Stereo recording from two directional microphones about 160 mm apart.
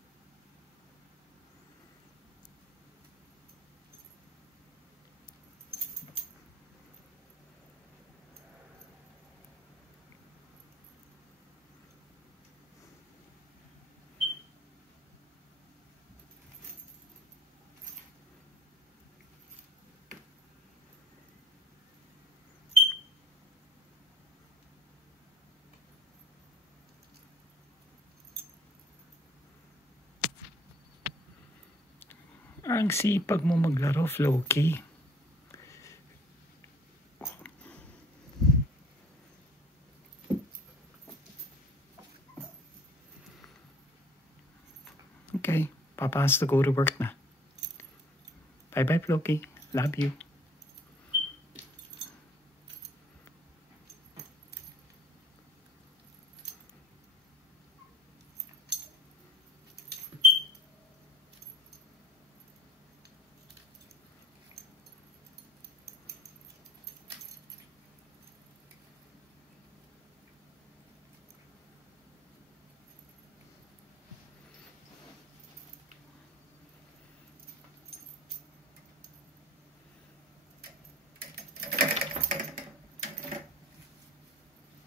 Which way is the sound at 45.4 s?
15° left (ahead or behind).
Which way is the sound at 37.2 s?
10° left (ahead or behind).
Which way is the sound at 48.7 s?
15° left (ahead or behind).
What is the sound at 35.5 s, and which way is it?
Sniff, 20° left (ahead or behind).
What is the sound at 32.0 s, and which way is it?
Speech, 15° left (ahead or behind).